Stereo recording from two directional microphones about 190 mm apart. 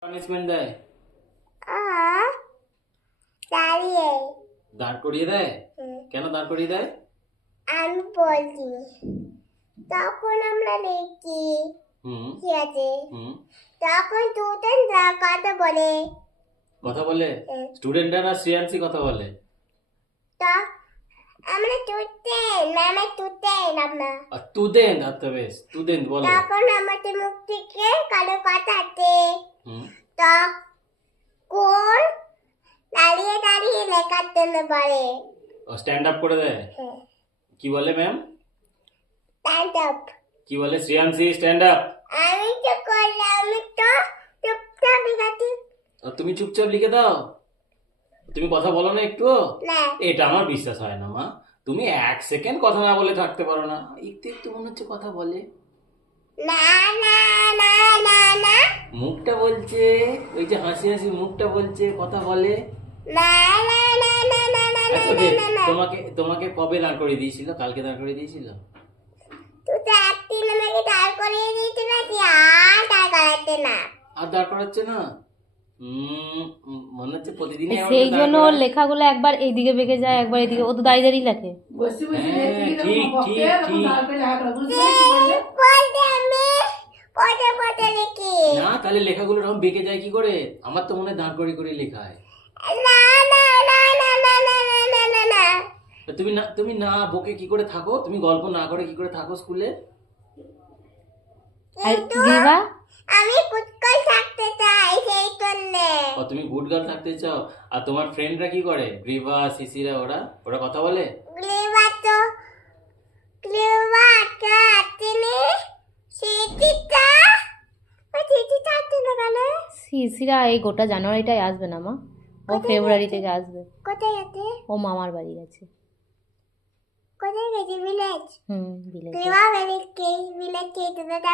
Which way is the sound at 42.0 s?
15° left (ahead or behind).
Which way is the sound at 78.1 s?
10° left (ahead or behind).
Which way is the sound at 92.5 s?
15° left (ahead or behind).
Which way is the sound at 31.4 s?
10° left (ahead or behind).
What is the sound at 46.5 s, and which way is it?
Speech, 30° right (ahead or behind).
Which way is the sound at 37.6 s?
30° right (ahead or behind).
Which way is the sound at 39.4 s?
15° left (ahead or behind).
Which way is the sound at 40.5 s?
30° right (ahead or behind).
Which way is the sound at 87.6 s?
10° left (ahead or behind).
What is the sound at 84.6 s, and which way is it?
Child singing, 15° left (ahead or behind).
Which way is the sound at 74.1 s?
35° right (ahead or behind).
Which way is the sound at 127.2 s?
10° left (ahead or behind).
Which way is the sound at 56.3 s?
20° left (ahead or behind).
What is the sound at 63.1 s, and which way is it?
Child singing, 15° left (ahead or behind).